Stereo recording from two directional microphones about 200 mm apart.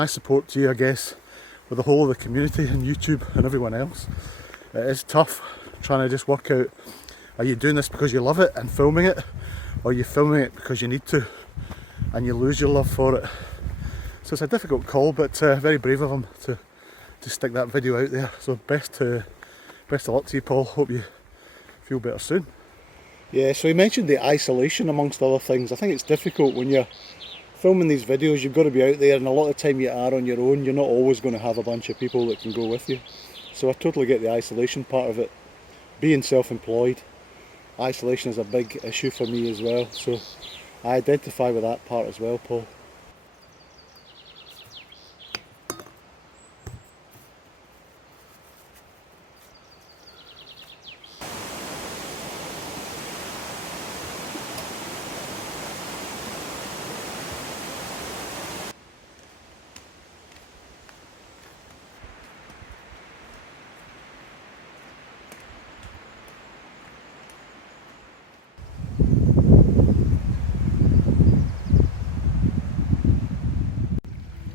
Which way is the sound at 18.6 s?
20° left (ahead or behind).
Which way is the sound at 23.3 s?
5° right (ahead or behind).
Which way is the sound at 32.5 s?
5° right (ahead or behind).